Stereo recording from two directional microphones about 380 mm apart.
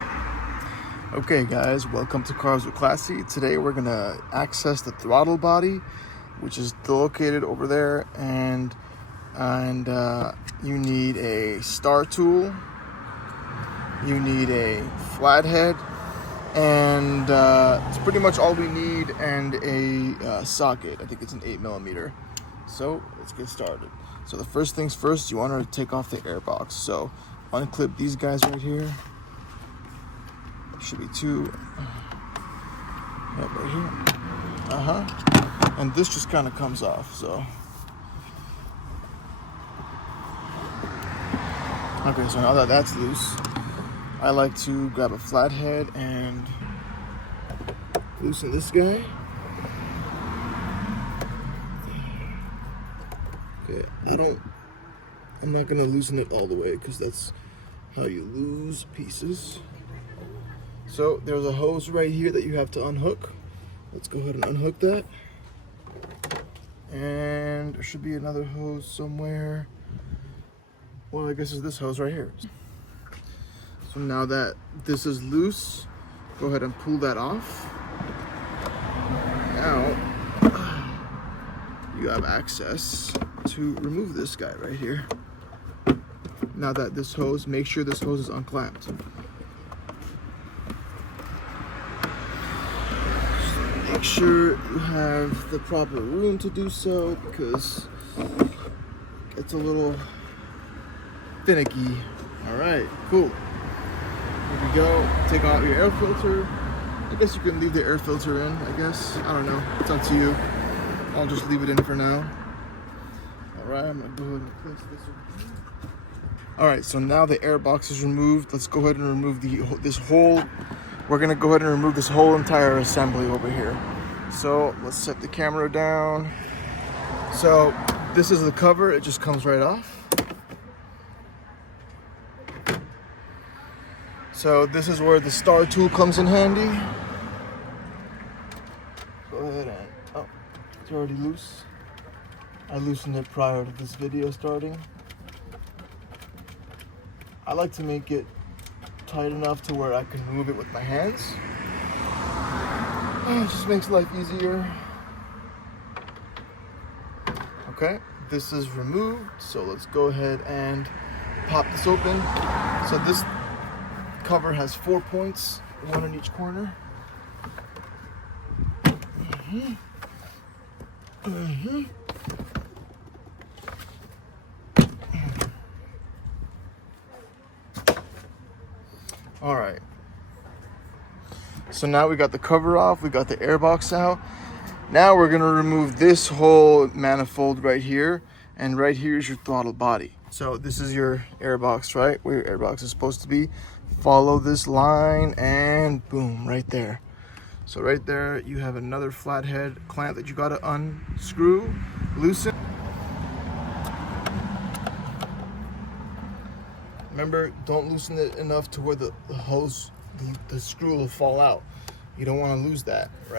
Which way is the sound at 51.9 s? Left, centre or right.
Right.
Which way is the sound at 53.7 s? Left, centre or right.
Right.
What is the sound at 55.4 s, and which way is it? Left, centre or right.
Speech, right.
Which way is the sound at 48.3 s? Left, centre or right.
Centre.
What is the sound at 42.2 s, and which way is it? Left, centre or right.
Speech, centre.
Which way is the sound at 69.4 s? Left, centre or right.
Centre.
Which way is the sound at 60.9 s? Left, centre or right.
Centre.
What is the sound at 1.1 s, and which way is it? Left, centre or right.
Speech, centre.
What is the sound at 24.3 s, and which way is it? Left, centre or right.
Speech, centre.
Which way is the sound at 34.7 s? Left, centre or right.
Centre.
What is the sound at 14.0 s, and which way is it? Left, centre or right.
Speech, centre.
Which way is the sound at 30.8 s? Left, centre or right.
Centre.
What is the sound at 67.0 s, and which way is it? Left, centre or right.
Mantra, centre.